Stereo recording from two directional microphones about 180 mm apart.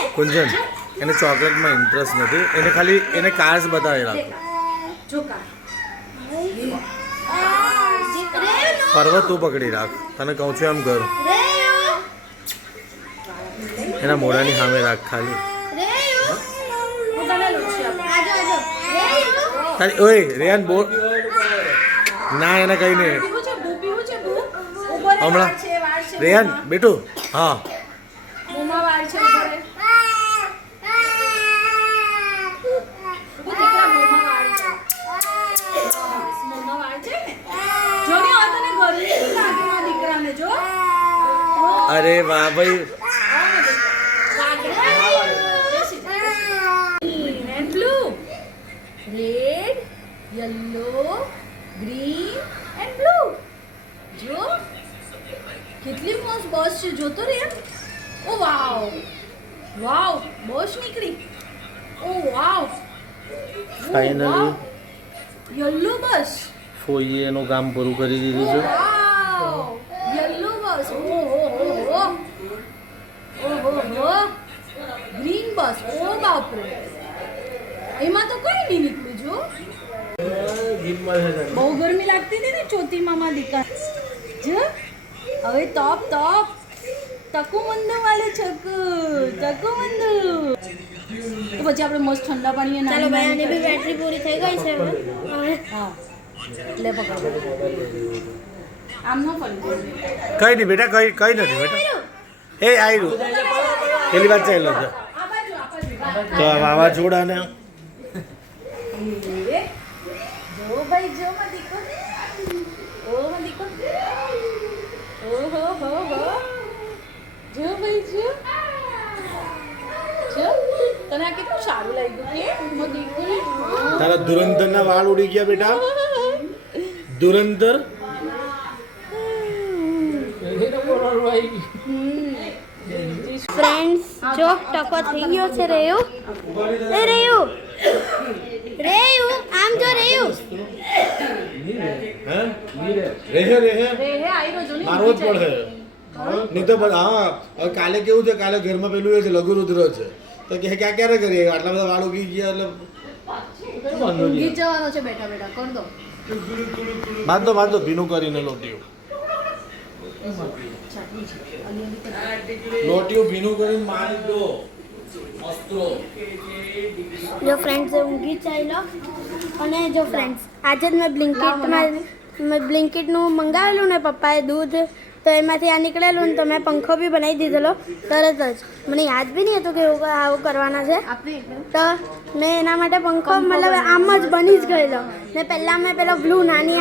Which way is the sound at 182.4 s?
10° left (ahead or behind).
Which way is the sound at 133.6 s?
5° right (ahead or behind).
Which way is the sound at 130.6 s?
25° left (ahead or behind).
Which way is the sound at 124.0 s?
40° right (ahead or behind).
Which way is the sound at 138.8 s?
20° right (ahead or behind).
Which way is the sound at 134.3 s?
Centre (ahead or behind).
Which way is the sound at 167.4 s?
10° left (ahead or behind).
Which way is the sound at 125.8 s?
20° right (ahead or behind).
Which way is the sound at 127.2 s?
35° right (ahead or behind).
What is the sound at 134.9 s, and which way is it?
A woman's voice, 10° right (ahead or behind).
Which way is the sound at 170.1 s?
10° left (ahead or behind).